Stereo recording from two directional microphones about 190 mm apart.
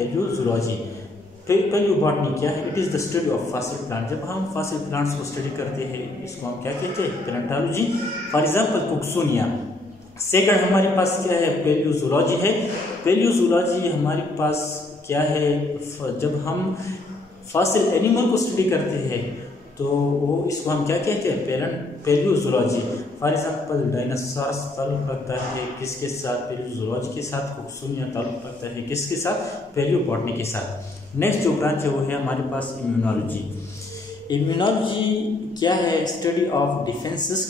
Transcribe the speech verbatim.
जो जूलॉजी। कई बॉटनी क्या है? It is the study of fossil plant. जब हम फॉसिल प्लांट्स को स्टडी करते हैं इसको हम क्या कहते हैं? पैलेंटोलॉजी। For example कुक्सुनिया। सेकंड हमारे पास क्या है? पैलियोजूलॉजी है। पैलियोजूलॉजी हमारे पास क्या है? जब हम फॉसिल एनिमल को स्टडी करते हैं तो वो इसको हम क्या कहते हैं? पैलियोजूलॉजी। फॉर एग्जांपल डायनासोरस ताल्लुक रखता है किसके साथ? पैलियोजूलॉजी के साथ। कुक्सुनिया ताल्लुक रखता है किसके साथ? पैलियोबॉटनी के साथ। नेक्स्ट जो ब्रांच है वो है हमारे पास इम्यूनोलॉजी। इम्यूनोलॉजी क्या है? Study of defences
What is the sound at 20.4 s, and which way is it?
A man's voice, 15° left (ahead or behind).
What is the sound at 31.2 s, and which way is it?
A man's voice, 10° left (ahead or behind).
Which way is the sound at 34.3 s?
25° left (ahead or behind).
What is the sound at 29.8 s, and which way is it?
A man's voice, 15° left (ahead or behind).